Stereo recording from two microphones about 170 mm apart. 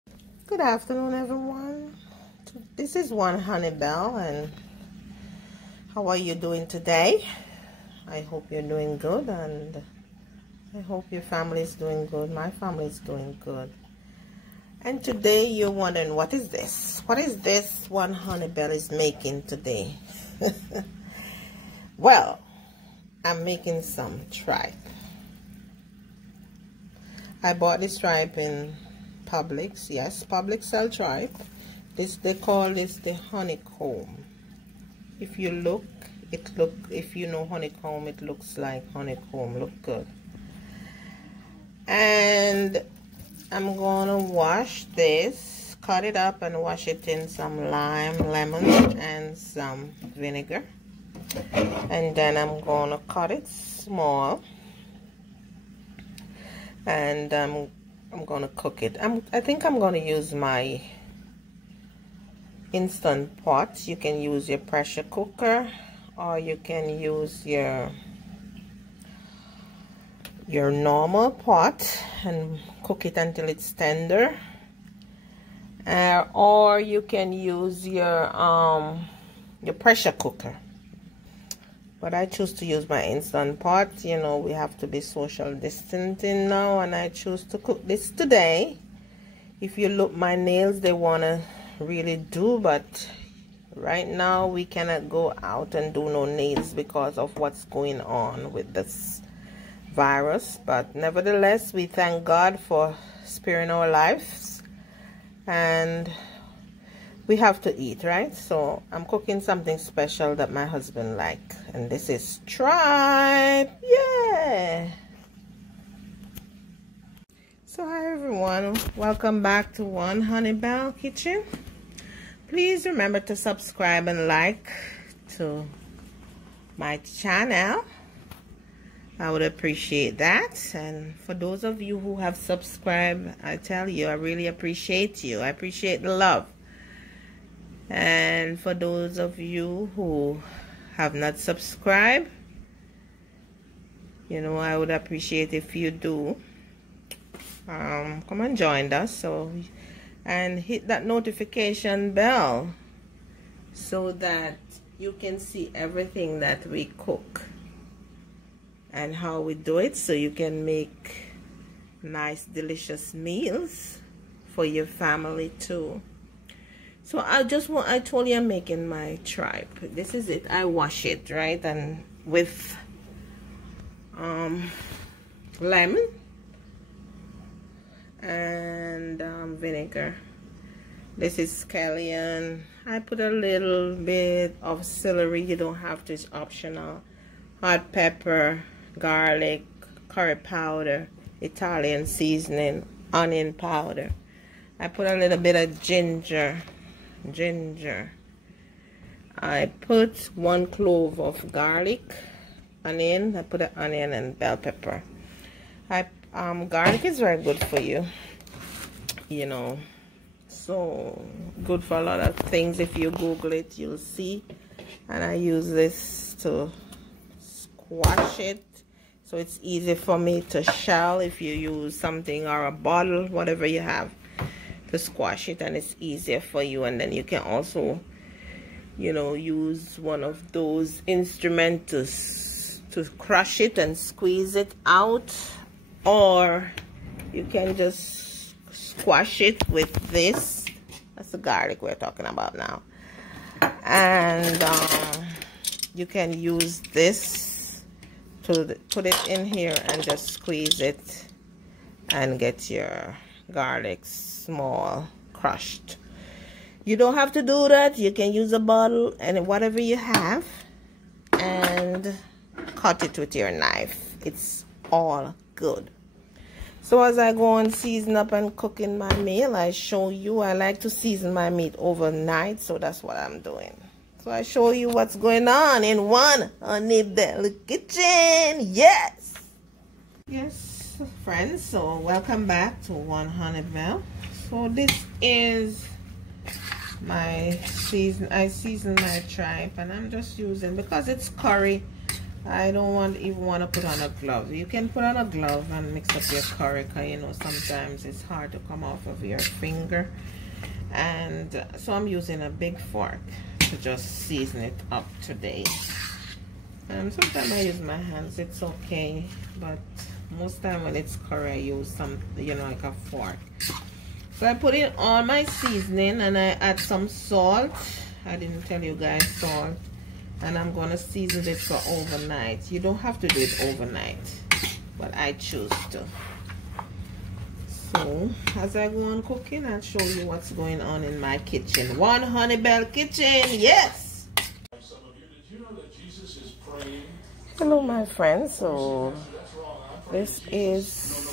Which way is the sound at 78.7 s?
15° left (ahead or behind).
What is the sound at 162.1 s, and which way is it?
A woman's voice, 15° left (ahead or behind).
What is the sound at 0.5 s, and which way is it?
A woman's voice, 20° left (ahead or behind).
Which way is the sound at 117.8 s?
5° right (ahead or behind).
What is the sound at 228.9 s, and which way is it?
Speech, 10° right (ahead or behind).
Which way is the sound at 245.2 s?
Centre (ahead or behind).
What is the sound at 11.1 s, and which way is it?
A woman's voice, 20° left (ahead or behind).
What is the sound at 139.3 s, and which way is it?
A woman's voice, 5° right (ahead or behind).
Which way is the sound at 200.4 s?
25° left (ahead or behind).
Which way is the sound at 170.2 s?
20° left (ahead or behind).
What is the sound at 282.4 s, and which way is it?
Speech, 50° right (ahead or behind).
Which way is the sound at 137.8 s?
5° right (ahead or behind).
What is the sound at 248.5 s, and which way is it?
Cutlery, 5° left (ahead or behind).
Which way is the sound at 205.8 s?
Centre (ahead or behind).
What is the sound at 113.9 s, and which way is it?
Baby cry, 75° left (ahead or behind).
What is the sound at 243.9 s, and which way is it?
Speech, 10° left (ahead or behind).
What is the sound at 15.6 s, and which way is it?
A woman's voice, 25° left (ahead or behind).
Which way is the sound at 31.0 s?
35° left (ahead or behind).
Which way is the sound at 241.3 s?
10° left (ahead or behind).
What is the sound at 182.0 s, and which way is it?
Speech, 15° left (ahead or behind).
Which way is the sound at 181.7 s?
20° left (ahead or behind).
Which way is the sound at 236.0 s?
10° left (ahead or behind).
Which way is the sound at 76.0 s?
20° left (ahead or behind).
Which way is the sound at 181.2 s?
5° left (ahead or behind).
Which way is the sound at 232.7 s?
15° right (ahead or behind).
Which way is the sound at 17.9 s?
30° left (ahead or behind).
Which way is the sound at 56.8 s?
10° left (ahead or behind).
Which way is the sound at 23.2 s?
30° left (ahead or behind).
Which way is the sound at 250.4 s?
Centre (ahead or behind).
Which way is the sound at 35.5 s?
5° left (ahead or behind).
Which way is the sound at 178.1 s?
20° left (ahead or behind).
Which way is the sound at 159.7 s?
15° left (ahead or behind).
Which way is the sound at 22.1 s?
35° left (ahead or behind).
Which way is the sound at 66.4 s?
5° left (ahead or behind).